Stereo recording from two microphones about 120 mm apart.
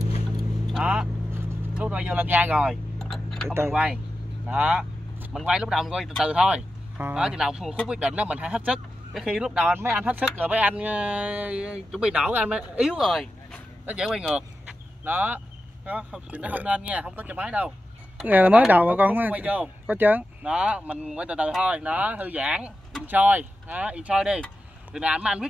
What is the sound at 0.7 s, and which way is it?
Vehicle, 10° right (ahead or behind).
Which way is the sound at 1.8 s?
10° right (ahead or behind).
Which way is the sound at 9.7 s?
20° right (ahead or behind).